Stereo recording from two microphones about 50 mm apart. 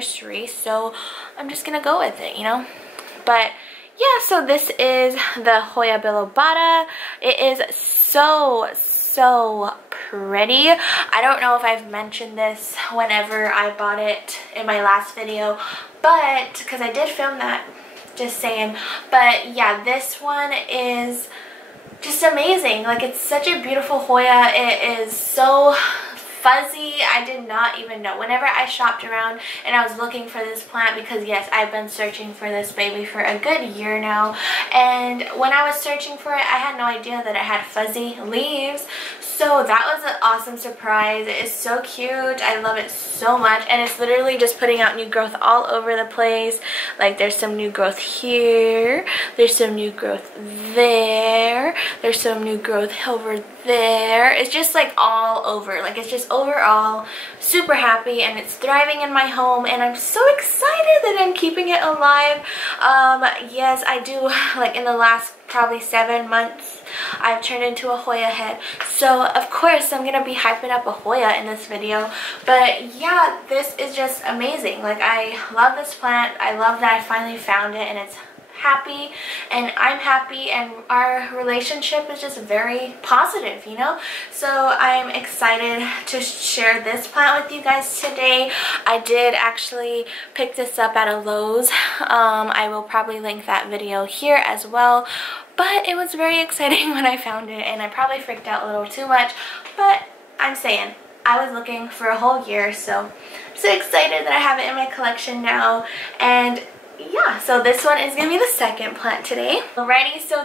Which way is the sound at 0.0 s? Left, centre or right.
Centre.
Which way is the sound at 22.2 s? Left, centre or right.
Centre.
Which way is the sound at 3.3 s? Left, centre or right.
Right.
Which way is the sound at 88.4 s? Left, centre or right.
Centre.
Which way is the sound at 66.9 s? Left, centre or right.
Right.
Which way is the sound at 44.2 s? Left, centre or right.
Centre.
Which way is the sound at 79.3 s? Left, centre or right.
Centre.